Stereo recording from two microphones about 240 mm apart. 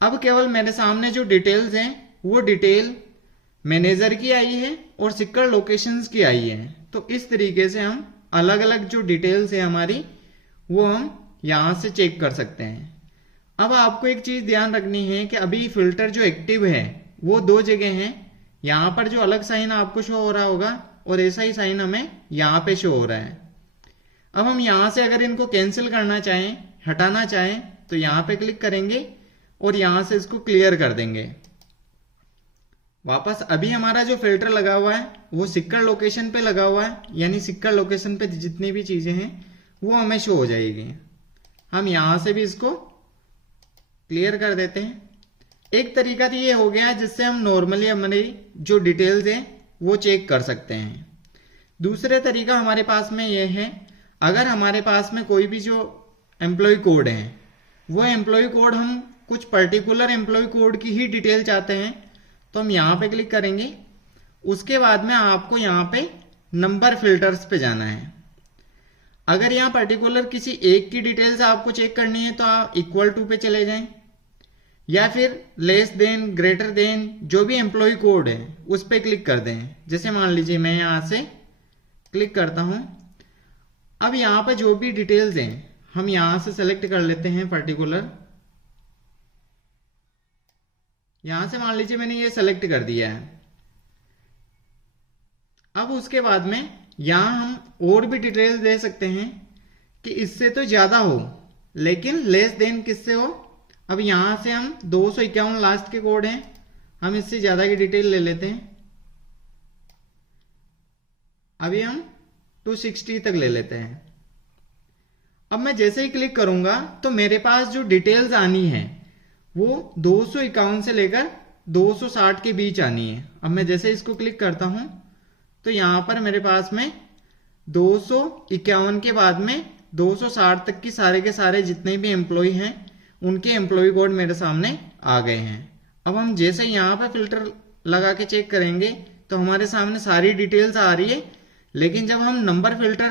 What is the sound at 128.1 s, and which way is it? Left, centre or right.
Speech, left.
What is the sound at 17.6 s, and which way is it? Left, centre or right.
Speech, left.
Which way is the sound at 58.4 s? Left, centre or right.
Left.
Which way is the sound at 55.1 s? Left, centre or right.
Left.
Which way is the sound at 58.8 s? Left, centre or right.
Left.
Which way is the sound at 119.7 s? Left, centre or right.
Left.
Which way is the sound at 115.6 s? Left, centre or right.
Left.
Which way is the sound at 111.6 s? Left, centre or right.
Left.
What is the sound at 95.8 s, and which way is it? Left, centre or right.
Speech, left.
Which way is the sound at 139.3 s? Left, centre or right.
Left.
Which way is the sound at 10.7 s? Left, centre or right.
Left.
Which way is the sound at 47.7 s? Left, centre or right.
Left.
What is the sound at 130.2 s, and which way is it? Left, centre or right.
Speech, left.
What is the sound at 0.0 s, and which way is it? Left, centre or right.
Speech, left.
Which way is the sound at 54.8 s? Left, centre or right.
Left.